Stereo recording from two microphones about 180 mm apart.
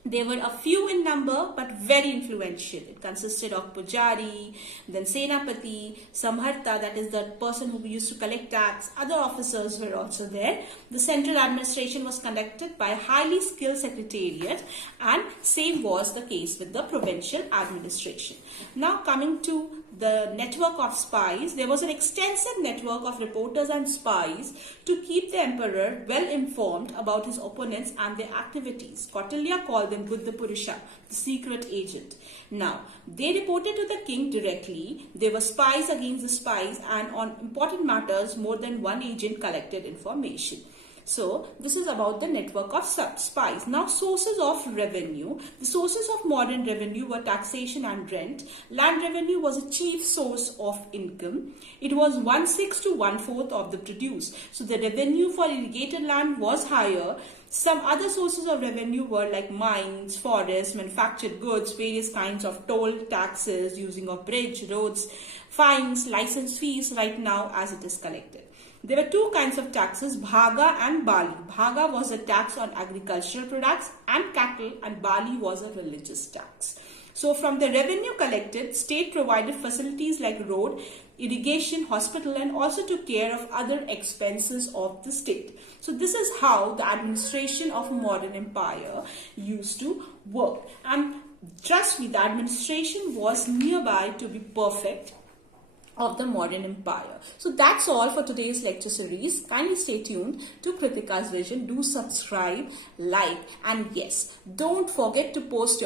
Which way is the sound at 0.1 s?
40° right (ahead or behind).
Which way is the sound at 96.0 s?
25° right (ahead or behind).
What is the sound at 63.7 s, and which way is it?
A woman's voice, 35° right (ahead or behind).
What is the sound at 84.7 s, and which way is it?
A woman's voice, 35° right (ahead or behind).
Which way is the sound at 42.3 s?
30° right (ahead or behind).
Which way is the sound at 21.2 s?
40° right (ahead or behind).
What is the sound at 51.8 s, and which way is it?
A woman's voice, 35° right (ahead or behind).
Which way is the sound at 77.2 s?
35° right (ahead or behind).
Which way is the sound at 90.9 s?
35° right (ahead or behind).